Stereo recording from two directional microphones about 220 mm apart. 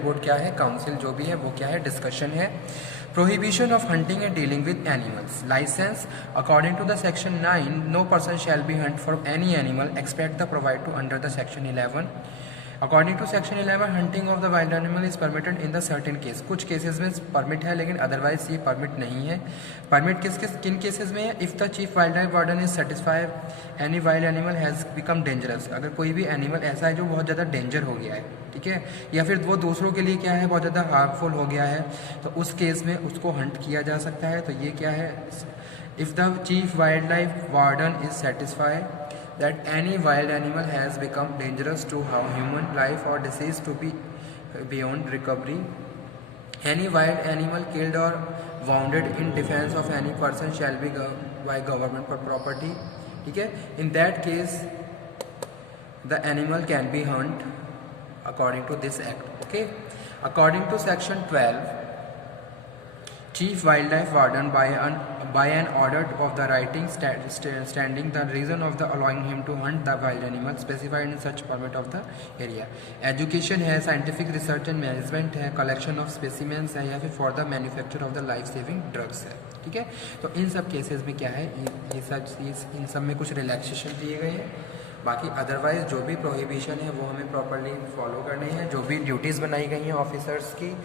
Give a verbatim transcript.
Board क्या है, council जो भी है वो क्या है, डिस्कशन है। Prohibition of hunting and dealing with animals. License. According to the section nine, no person shall be hunt for any animal except the provided to under the section eleven. According to section eleven, hunting of the wild animal is permitted in the certain case. कुछ cases में permit है लेकिन otherwise ये permit नहीं है। Permit किस किस किन cases में है? If the chief wildlife warden is satisfied any wild animal has become dangerous. अगर कोई भी animal ऐसा है जो बहुत ज़्यादा danger हो गया है, ठीक है, या फिर वो दूसरों के लिए क्या है, बहुत ज़्यादा हार्मफुल हो गया है, तो उस केस में उसको हंट किया जा सकता है। तो ये क्या है, if the chief wild life warden is satisfied that any wild animal has become dangerous to human life और disease to be beyond recovery, any wild animal killed और bounded in defence of any person shall be by government for property, ठीक है, in that case the animal can be Hunt according to this act. Okay, according to section twelve, chief wildlife warden by an by an order of the writing stand, st standing the reason of the allowing him to hunt the wild animal specified in such permit of the area. Education है, scientific research and management है, collection of specimens है, या फिर for the manufacture of the life saving drugs है, ठीक है। तो इन सब केसेस में क्या है, ये सब इन सब में कुछ रिलैक्सेशन दिए गए हैं। बाकी अदरवाइज जो भी प्रोहिबिशन है वो हमें प्रॉपर्ली फॉलो करनी है, जो भी ड्यूटीज़ बनाई गई हैं ऑफिसर्स की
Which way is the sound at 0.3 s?
60° right (ahead or behind).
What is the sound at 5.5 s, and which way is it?
A man's voice, 65° right (ahead or behind).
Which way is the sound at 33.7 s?
60° right (ahead or behind).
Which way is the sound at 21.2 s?
60° right (ahead or behind).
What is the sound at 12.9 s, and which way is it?
A man's voice, 60° right (ahead or behind).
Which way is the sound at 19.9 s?
60° right (ahead or behind).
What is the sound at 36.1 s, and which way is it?
A man's voice, 60° right (ahead or behind).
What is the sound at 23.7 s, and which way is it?
A man's voice, 60° right (ahead or behind).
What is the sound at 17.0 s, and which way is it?
A man's voice, 60° right (ahead or behind).